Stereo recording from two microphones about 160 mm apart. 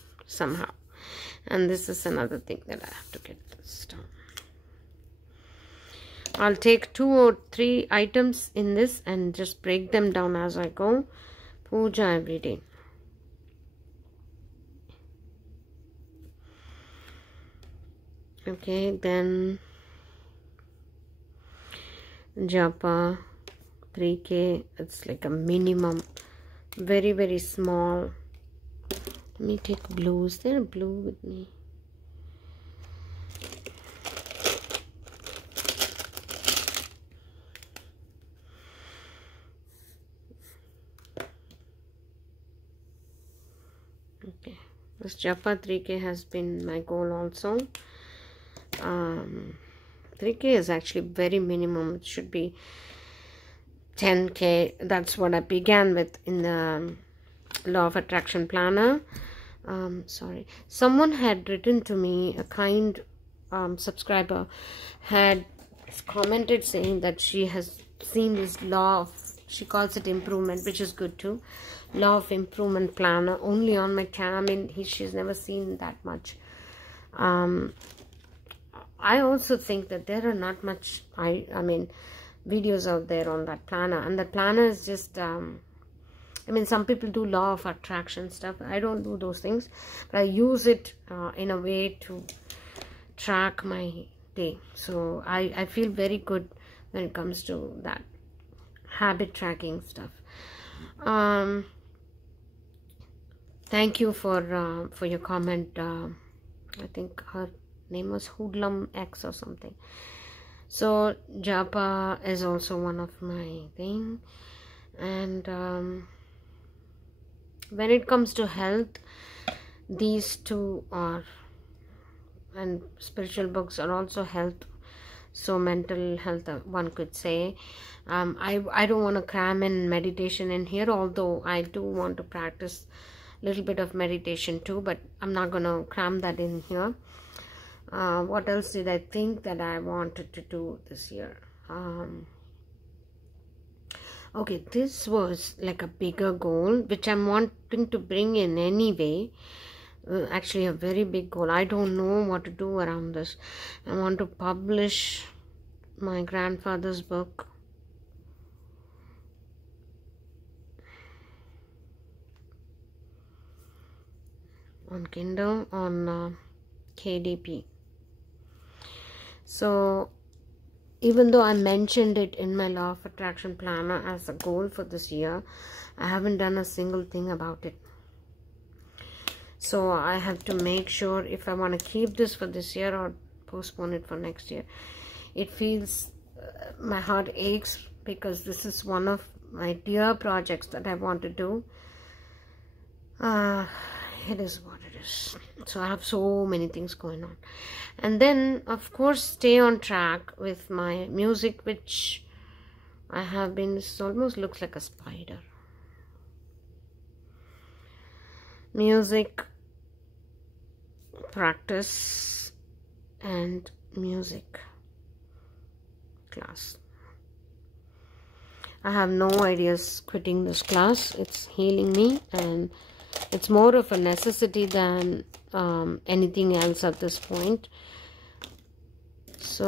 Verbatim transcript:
somehow. And this is another thing that I have to get this done. I'll take two or three items in this and just break them down as I go. Puja every day. Okay, then japa three K. It's like a minimum, very very small. Let me take blue. Is there a blue with me? Okay, this japa three K has been my goal also. Um, three K is actually very minimum. It should be ten K. That's what I began with in the Law of Attraction Planner. Um, sorry, someone had written to me, a kind um, subscriber had commented saying that she has seen this law of, she calls it improvement, which is good too, Law of Improvement Planner only on my channel. I mean, he, she's never seen that much. Um, I also think that there are not much, I, I mean, videos out there on that planner. And the planner is just, um, I mean, some people do Law of Attraction stuff. I don't do those things. But I use it uh, in a way to track my day. So I, I feel very good when it comes to that habit tracking stuff. Um, thank you for, uh, for your comment. Uh, I think her name was Hoodlum X or something. So japa is also one of my thing. And um, when it comes to health, these two are, and spiritual books are also health. So mental health, uh, one could say. um, I, I don't want to cram in meditation in here, although I do want to practice a little bit of meditation too, but I'm not going to cram that in here. Uh, what else did I think that I wanted to do this year? Um, okay, this was like a bigger goal, which I'm wanting to bring in anyway. Uh, actually, a very big goal. I don't know what to do around this. I want to publish my grandfather's book. On Kindle, on uh, K D P. So even though I mentioned it in my Law of Attraction Planner as a goal for this year, I haven't done a single thing about it. So I have to make sure if I want to keep this for this year or postpone it for next year. It feels, uh, my heart aches because this is one of my dear projects that I want to do. Uh, it is what it is. So I have so many things going on. And then, of course, stay on track with my music, which I have been, this almost looks like a spider. Music, practice, and music class. I have no ideas quitting this class. It's healing me, and it's more of a necessity than um, anything else at this point. So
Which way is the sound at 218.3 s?
10° left (ahead or behind).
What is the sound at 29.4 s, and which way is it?
Speech, 30° right (ahead or behind).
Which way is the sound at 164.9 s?
Centre (ahead or behind).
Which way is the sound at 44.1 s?
5° right (ahead or behind).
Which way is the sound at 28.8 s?
20° right (ahead or behind).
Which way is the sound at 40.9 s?
40° left (ahead or behind).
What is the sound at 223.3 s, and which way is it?
Speech, 30° left (ahead or behind).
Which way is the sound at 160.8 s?
Centre (ahead or behind).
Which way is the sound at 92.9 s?
5° left (ahead or behind).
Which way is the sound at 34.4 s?
20° right (ahead or behind).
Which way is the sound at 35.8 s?
15° right (ahead or behind).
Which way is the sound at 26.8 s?
5° left (ahead or behind).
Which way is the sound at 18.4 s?
5° left (ahead or behind).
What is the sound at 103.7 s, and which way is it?
A woman's voice, centre (ahead or behind).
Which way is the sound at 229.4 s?
30° left (ahead or behind).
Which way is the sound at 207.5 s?
Centre (ahead or behind).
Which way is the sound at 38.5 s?
Centre (ahead or behind).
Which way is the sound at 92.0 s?
15° left (ahead or behind).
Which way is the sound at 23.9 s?
10° right (ahead or behind).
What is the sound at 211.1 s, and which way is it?
Writing, 10° left (ahead or behind).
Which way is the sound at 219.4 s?
15° left (ahead or behind).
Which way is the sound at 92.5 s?
40° left (ahead or behind).